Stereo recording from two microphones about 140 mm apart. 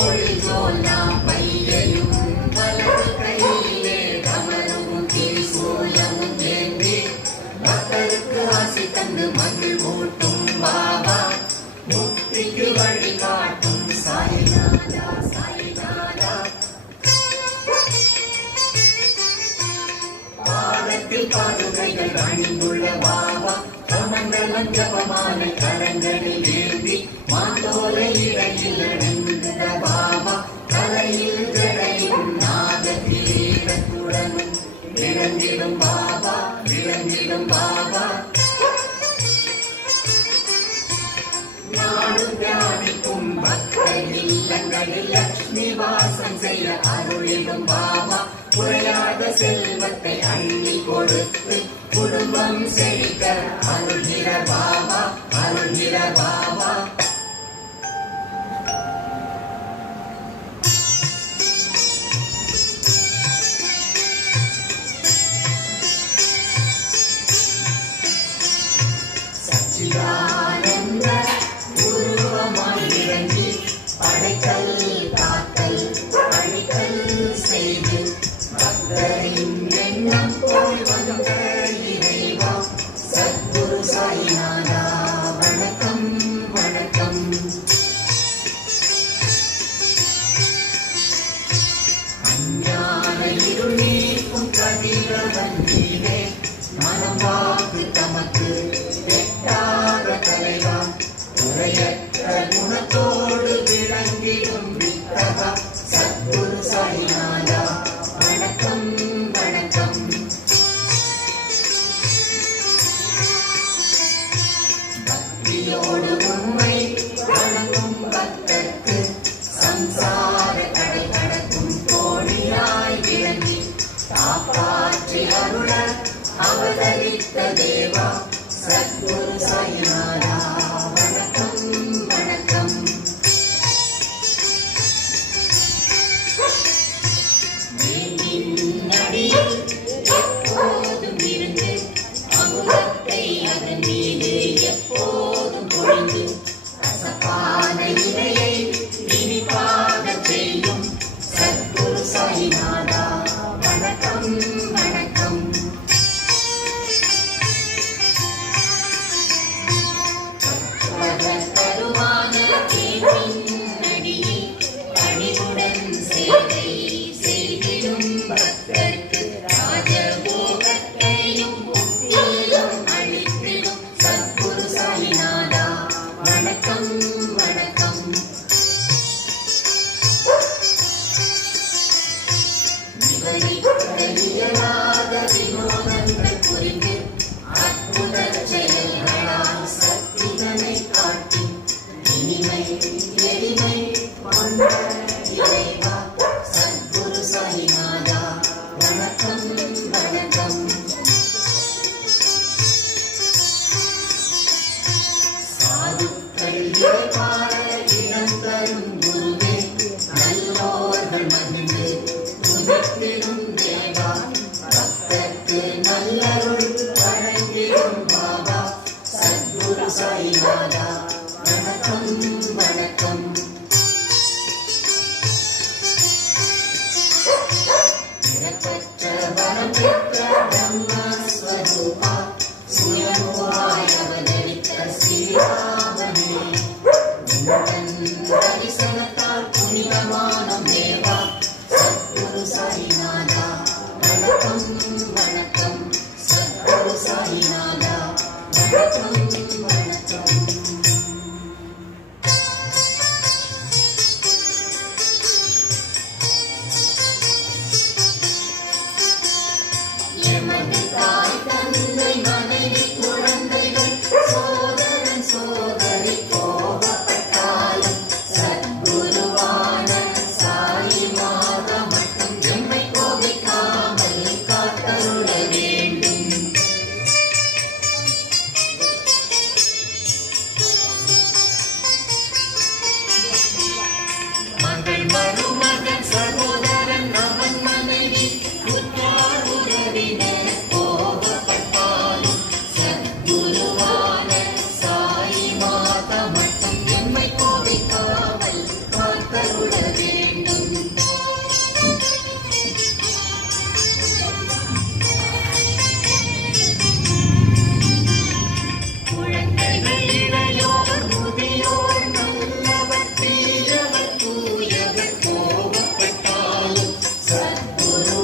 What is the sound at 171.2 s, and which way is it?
Music, 40° left (ahead or behind).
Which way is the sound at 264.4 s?
25° left (ahead or behind).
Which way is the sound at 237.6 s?
25° left (ahead or behind).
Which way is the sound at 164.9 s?
55° left (ahead or behind).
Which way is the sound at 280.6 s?
35° left (ahead or behind).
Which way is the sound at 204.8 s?
25° left (ahead or behind).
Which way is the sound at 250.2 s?
25° left (ahead or behind).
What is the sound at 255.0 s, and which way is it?
Sitar, 25° left (ahead or behind).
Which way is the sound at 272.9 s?
20° left (ahead or behind).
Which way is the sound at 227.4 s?
25° left (ahead or behind).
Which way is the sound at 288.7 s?
45° right (ahead or behind).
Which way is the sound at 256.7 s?
25° left (ahead or behind).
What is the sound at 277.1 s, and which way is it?
Music, 90° left.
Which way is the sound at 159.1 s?
25° left (ahead or behind).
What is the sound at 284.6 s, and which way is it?
Music, centre (ahead or behind).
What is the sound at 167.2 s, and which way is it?
Music, 80° left.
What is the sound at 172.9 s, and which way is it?
Music, 15° left (ahead or behind).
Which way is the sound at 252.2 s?
25° left (ahead or behind).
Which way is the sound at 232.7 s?
25° left (ahead or behind).